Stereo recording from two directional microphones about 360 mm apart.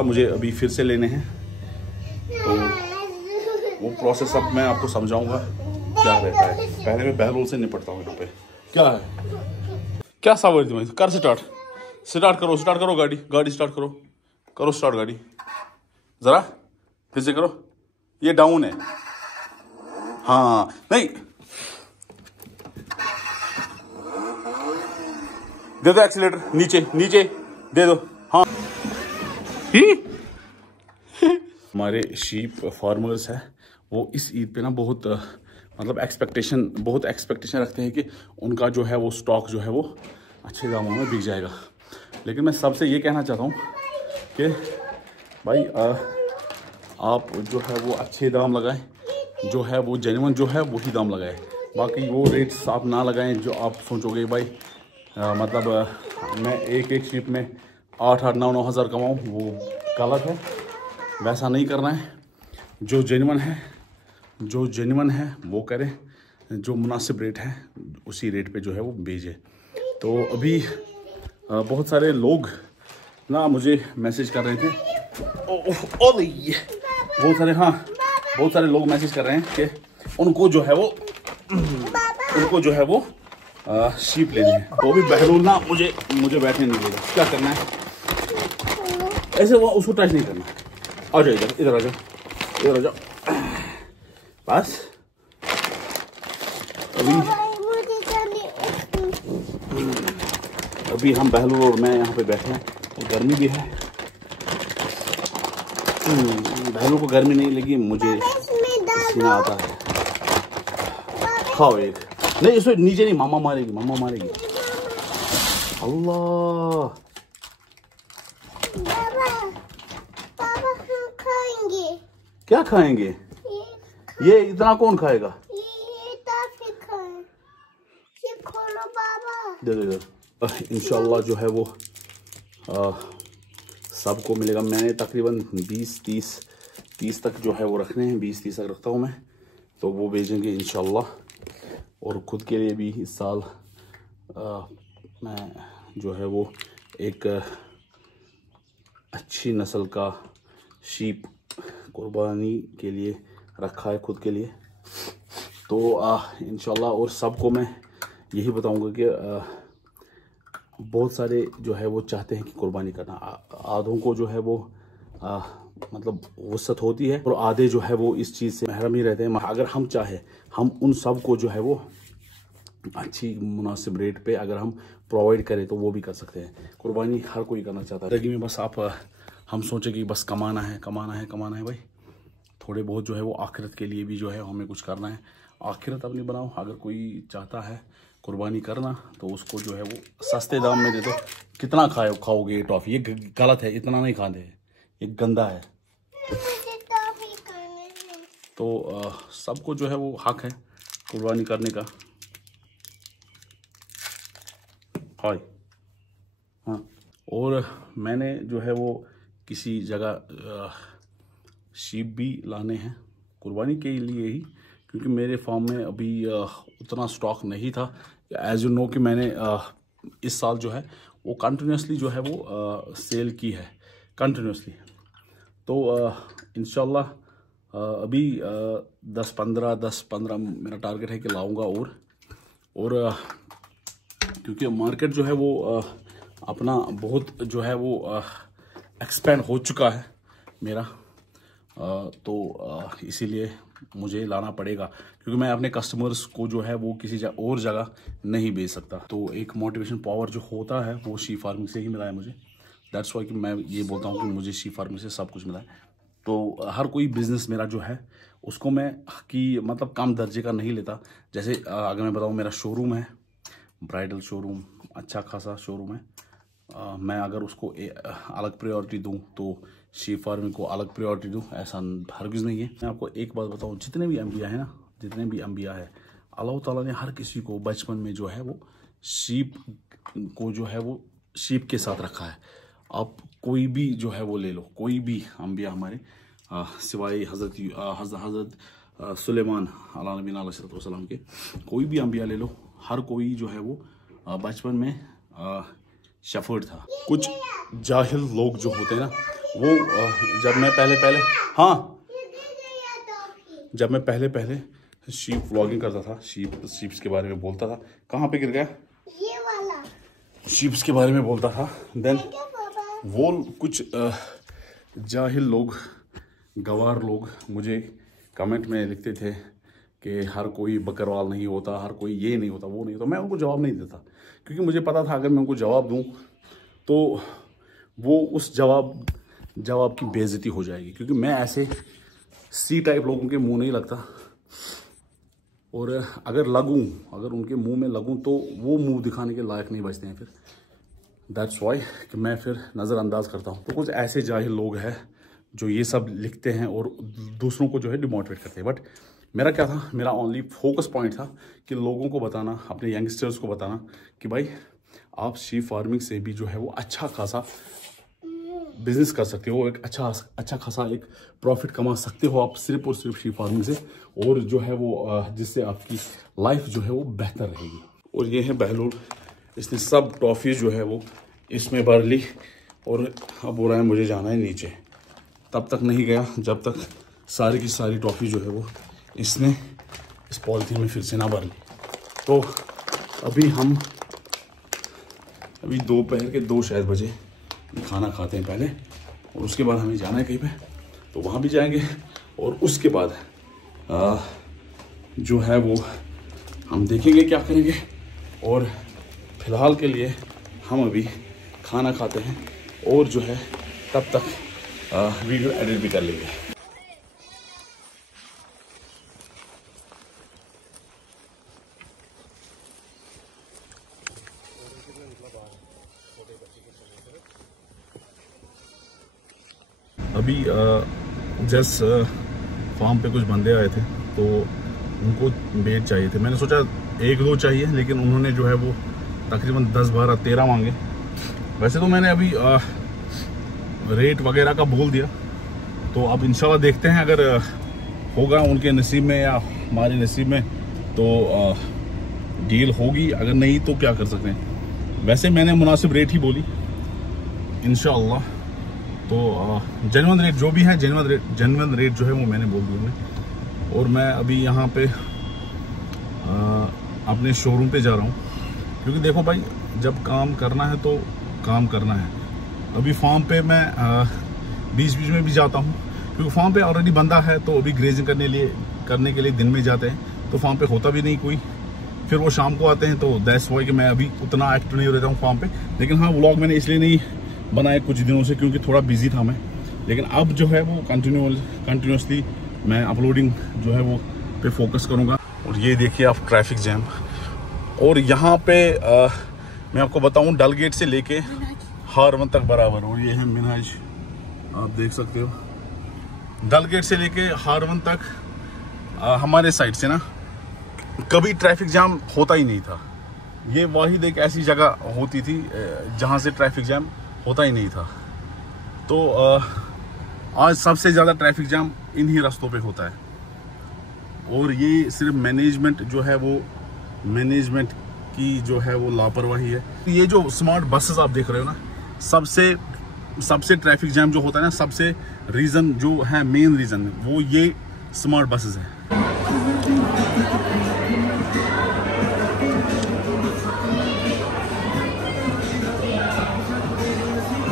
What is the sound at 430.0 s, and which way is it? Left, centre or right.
Speech, centre.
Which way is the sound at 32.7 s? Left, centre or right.
Centre.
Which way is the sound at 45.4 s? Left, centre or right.
Centre.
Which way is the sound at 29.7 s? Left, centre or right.
Centre.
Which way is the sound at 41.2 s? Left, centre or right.
Centre.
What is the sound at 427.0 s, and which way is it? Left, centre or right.
Speech, centre.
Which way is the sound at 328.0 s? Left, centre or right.
Centre.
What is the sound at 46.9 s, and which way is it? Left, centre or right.
A child's voice, centre.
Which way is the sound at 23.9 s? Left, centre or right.
Centre.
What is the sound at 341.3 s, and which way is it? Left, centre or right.
Speech, centre.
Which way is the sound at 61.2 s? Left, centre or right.
Centre.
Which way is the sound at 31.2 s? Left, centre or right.
Centre.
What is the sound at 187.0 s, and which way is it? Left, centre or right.
Speech, centre.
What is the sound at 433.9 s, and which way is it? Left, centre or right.
Speech, centre.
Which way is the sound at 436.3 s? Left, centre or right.
Centre.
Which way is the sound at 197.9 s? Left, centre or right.
Centre.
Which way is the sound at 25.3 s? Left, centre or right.
Centre.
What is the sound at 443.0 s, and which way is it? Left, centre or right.
Speech, centre.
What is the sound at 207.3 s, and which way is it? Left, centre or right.
Speech, centre.